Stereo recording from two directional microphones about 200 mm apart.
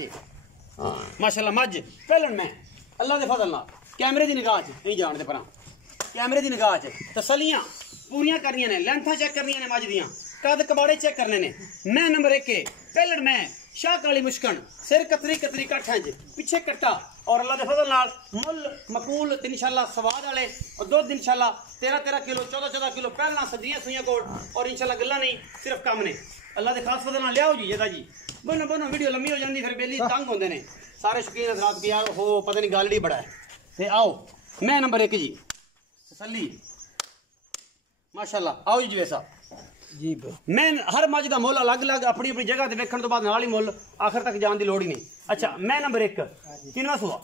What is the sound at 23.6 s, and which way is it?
A man's voice, 60° right (ahead or behind).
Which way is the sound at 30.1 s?
40° right (ahead or behind).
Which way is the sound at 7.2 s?
30° left (ahead or behind).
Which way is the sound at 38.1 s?
15° right (ahead or behind).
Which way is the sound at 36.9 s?
Centre (ahead or behind).